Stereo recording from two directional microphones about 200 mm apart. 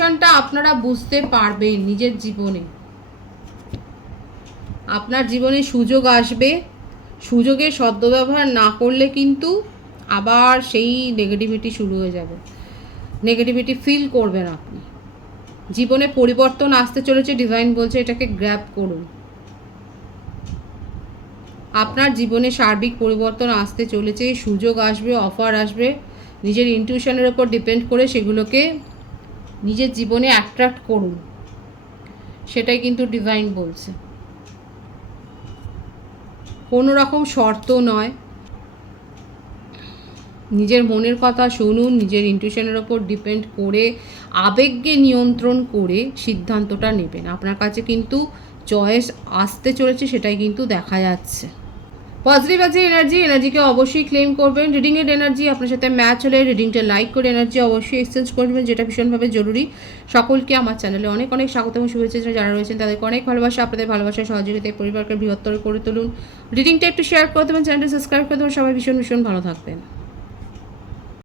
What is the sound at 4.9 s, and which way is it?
A woman's voice, 55° right (ahead or behind).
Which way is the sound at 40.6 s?
55° right (ahead or behind).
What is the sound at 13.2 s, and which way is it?
A woman's voice, 50° right (ahead or behind).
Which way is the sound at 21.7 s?
55° right (ahead or behind).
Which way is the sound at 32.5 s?
50° right (ahead or behind).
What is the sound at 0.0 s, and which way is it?
A woman's voice, 55° right (ahead or behind).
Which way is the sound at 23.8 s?
55° right (ahead or behind).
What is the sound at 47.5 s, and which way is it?
A woman's voice, 55° right (ahead or behind).